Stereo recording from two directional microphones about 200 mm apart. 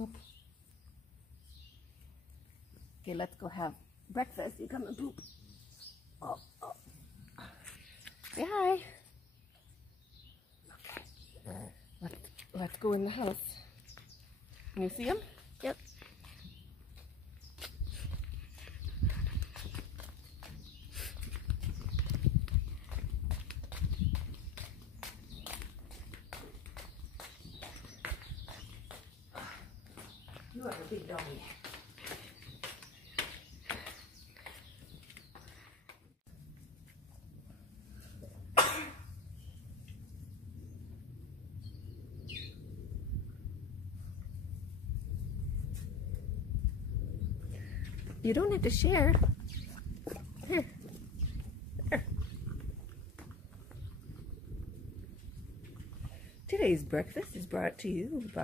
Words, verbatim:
Okay, let's go have breakfast. You come and poop. Oh, oh. Say hi. Okay. Let's, let's go in the house. Can you see him? Yep. You are a big doggy. You don't have to share. Here. Here. Today's breakfast is brought to you by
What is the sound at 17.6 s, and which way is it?
Walk, centre (ahead or behind).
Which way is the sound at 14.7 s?
5° left (ahead or behind).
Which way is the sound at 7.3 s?
Centre (ahead or behind).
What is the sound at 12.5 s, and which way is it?
Speech, 20° left (ahead or behind).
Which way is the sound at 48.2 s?
15° left (ahead or behind).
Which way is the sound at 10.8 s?
10° left (ahead or behind).